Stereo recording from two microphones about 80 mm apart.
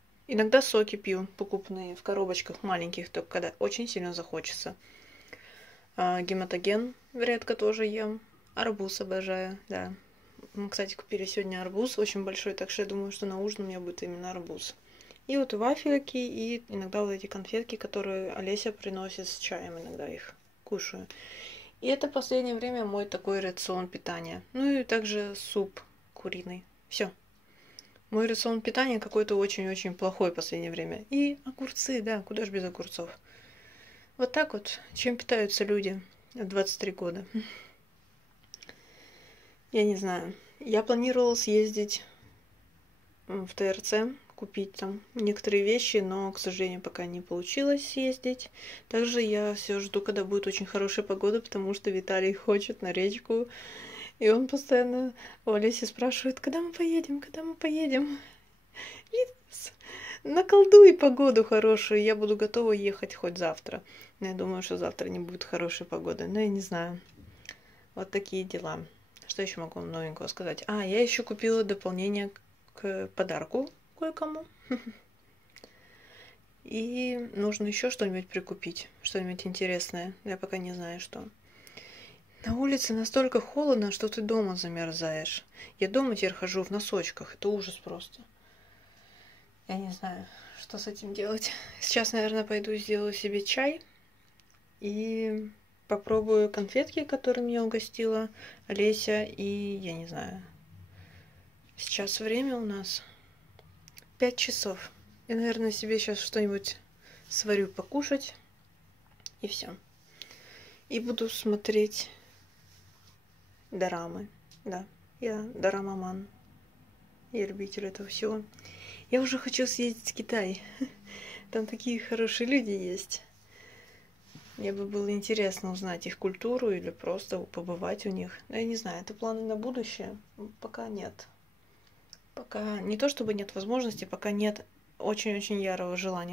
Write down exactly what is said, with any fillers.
Иногда соки пью, покупные, в коробочках маленьких, только когда очень сильно захочется. А, гематоген редко тоже ем. Арбуз обожаю, да. Мы, кстати, купили сегодня арбуз очень большой, так что я думаю, что на ужин у меня будет именно арбуз. И вот вафельки, и иногда вот эти конфетки, которые Олеся приносит с чаем, иногда их кушаю. И это в последнее время мой такой рацион питания. Ну и также суп куриный. Все. Мой рацион питания какой-то очень-очень плохой в последнее время. И огурцы, да, куда же без огурцов. Вот так вот, чем питаются люди в двадцать три года. Я не знаю. Я планировала съездить в ТРЦ, купить там некоторые вещи, но, к сожалению, пока не получилось съездить. Также я все жду, когда будет очень хорошая погода, потому что Виталий хочет на речку. И он постоянно у Олеси спрашивает, когда мы поедем, когда мы поедем. Витас, наколдуй погоду хорошую, я буду готова ехать хоть завтра. Но я думаю, что завтра не будет хорошей погоды, но я не знаю. Вот такие дела. Что еще могу новенького сказать? А, я еще купила дополнение к подарку кое-кому. И нужно еще что-нибудь прикупить, что-нибудь интересное. Я пока не знаю, что. На улице настолько холодно, что ты дома замерзаешь. Я дома теперь хожу в носочках. Это ужас просто. Я не знаю, что с этим делать. Сейчас, наверное, пойду сделаю себе чай. И попробую конфетки, которые меня угостила Олеся. И я не знаю. Сейчас время у нас пять часов. Я, наверное, себе сейчас что-нибудь сварю покушать. И все. И буду смотреть дорамы. Да, я дорамаман. Я любитель этого всего. Я уже хочу съездить в Китай. Там такие хорошие люди есть. Мне бы было интересно узнать их культуру или просто побывать у них. Но я не знаю, это планы на будущее? Пока нет. Пока не то чтобы нет возможности, пока нет очень-очень ярого желания.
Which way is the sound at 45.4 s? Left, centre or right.
Left.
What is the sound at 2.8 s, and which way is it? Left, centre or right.
Speech, centre.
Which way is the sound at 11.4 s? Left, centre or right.
Centre.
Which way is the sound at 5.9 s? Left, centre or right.
Left.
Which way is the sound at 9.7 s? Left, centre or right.
Left.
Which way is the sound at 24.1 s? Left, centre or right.
Centre.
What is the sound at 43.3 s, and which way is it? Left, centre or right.
Speech, centre.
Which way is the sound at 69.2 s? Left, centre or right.
Left.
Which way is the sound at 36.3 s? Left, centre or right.
Left.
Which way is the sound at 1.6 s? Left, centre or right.
Right.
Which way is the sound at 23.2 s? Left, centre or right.
Left.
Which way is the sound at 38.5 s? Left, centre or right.
Left.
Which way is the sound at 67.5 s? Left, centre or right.
Left.